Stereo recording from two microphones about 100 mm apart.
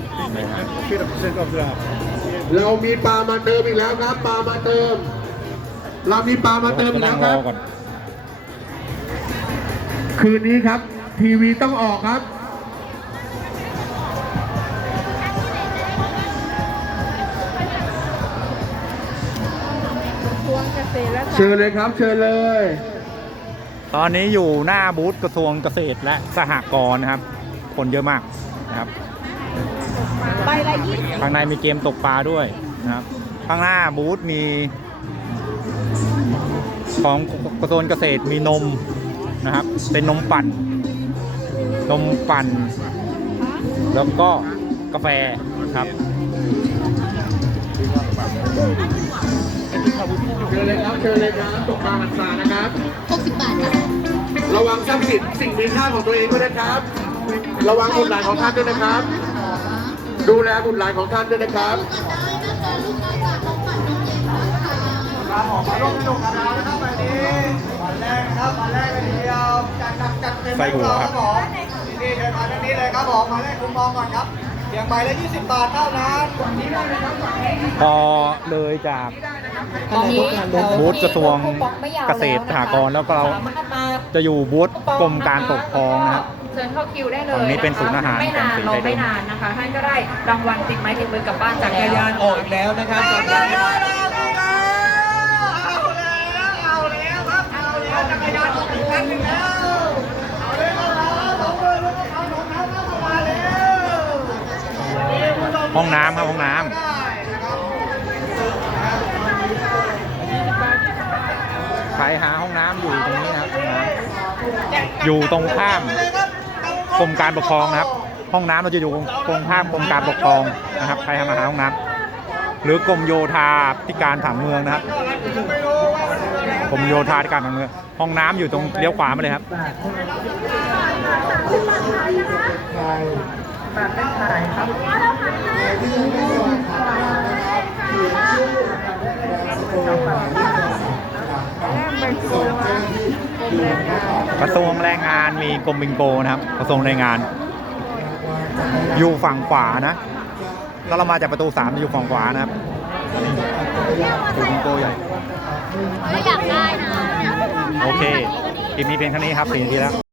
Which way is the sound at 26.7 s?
40° right (ahead or behind).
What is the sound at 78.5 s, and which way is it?
A woman's voice, 30° right (ahead or behind).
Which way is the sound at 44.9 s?
40° right (ahead or behind).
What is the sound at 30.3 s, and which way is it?
Speech, 20° right (ahead or behind).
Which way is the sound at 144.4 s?
20° right (ahead or behind).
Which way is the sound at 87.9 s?
20° left (ahead or behind).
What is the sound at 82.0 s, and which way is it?
A woman's voice, 25° right (ahead or behind).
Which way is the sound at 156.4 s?
10° right (ahead or behind).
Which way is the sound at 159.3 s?
35° left (ahead or behind).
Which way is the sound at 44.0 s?
55° right (ahead or behind).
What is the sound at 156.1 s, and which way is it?
Speech, centre (ahead or behind).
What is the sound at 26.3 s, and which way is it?
Speech, 30° right (ahead or behind).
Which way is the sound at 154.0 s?
30° left (ahead or behind).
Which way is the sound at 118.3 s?
35° right (ahead or behind).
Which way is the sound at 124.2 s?
30° right (ahead or behind).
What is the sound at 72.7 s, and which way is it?
Speech, centre (ahead or behind).